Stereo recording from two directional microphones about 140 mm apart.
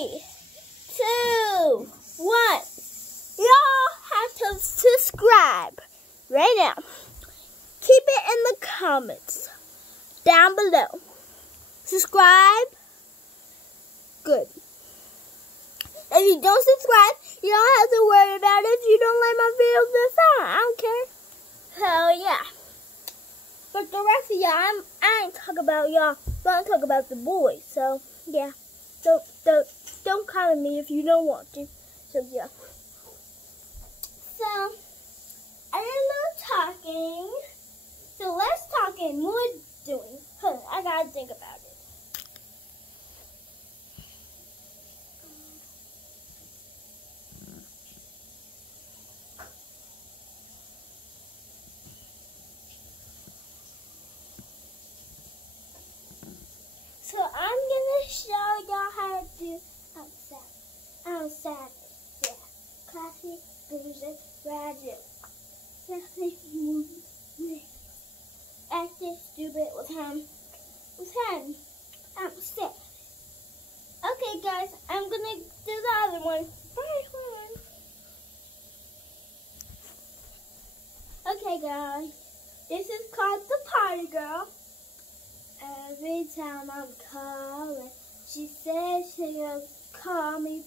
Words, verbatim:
two, one. Y'all have to subscribe right now. Keep it in the comments down below. Subscribe. Good. If you don't subscribe, you don't have to worry about it if you don't like my videos this time. I don't care. Hell yeah. But the rest of y'all, I'm, I ain't talking about y'all, but I'm talking about the boys. So, yeah. Don't, don't, don't comment me if you don't want to. So, yeah. So, I did a little talking. So, less talking, more doing. Hold on, I gotta think about it. So I'm gonna show y'all how to do outside. Outside. Yeah. Classy, bougie, radio. Sexy, movie, mix. Acting stupid with him. With him. Outside. Okay guys, I'm gonna do the other one. Bye. Okay guys. This is called the Party Girl. Every time I'm calling, she says she'll call me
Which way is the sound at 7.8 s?
15° left (ahead or behind).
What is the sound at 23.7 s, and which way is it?
A child's voice, 20° left (ahead or behind).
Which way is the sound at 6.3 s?
5° left (ahead or behind).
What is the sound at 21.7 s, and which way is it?
A child's voice, 10° right (ahead or behind).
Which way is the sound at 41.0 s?
35° left (ahead or behind).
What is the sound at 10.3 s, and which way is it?
A child's voice, 20° left (ahead or behind).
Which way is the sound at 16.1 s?
25° left (ahead or behind).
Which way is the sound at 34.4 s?
15° left (ahead or behind).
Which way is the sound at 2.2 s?
Centre (ahead or behind).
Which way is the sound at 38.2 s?
15° left (ahead or behind).